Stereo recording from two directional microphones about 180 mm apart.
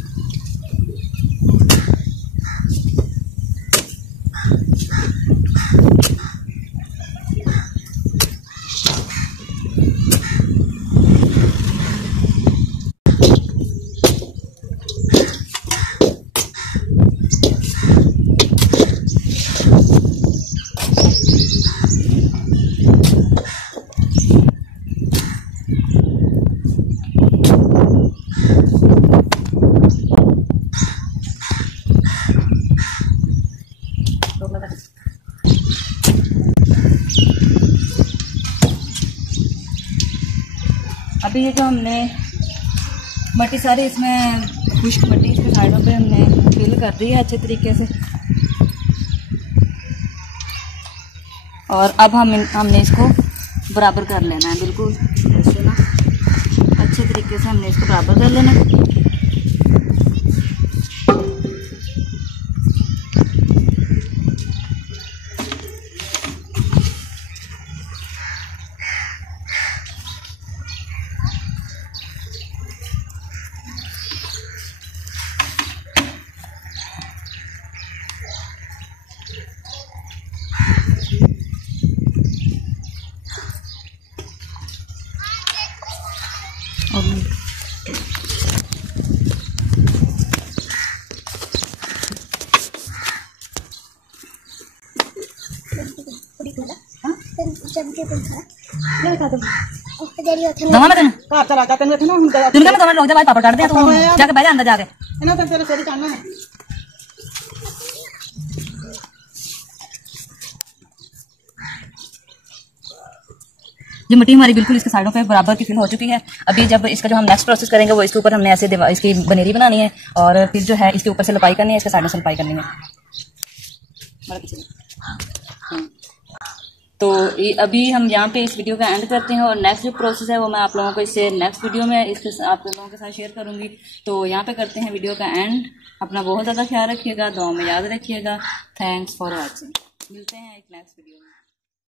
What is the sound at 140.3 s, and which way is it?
Speech, 10° right (ahead or behind).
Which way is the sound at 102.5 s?
Centre (ahead or behind).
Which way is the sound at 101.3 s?
40° right (ahead or behind).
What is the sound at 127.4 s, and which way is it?
A woman's voice, centre (ahead or behind).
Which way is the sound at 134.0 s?
10° right (ahead or behind).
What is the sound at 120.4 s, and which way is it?
Speech, 5° right (ahead or behind).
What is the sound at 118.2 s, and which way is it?
Speech, 15° right (ahead or behind).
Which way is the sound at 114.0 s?
Centre (ahead or behind).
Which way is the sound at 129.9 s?
Centre (ahead or behind).